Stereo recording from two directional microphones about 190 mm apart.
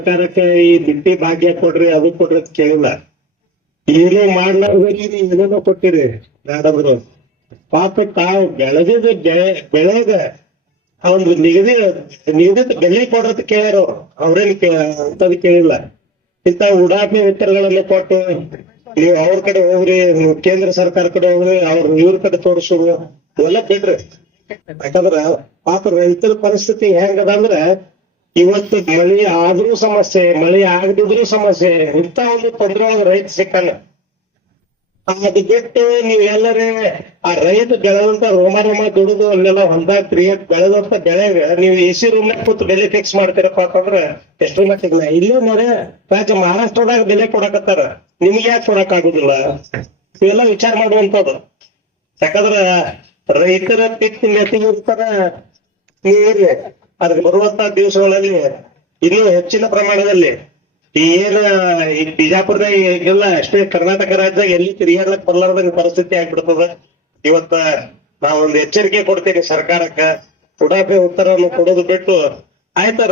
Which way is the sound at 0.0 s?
45° right (ahead or behind).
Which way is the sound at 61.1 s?
40° right (ahead or behind).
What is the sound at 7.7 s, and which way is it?
Speech, 45° right (ahead or behind).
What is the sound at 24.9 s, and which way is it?
Speech, 45° right (ahead or behind).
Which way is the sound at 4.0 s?
45° right (ahead or behind).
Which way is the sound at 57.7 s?
40° right (ahead or behind).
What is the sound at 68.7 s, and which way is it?
Speech, 45° right (ahead or behind).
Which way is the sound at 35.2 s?
35° right (ahead or behind).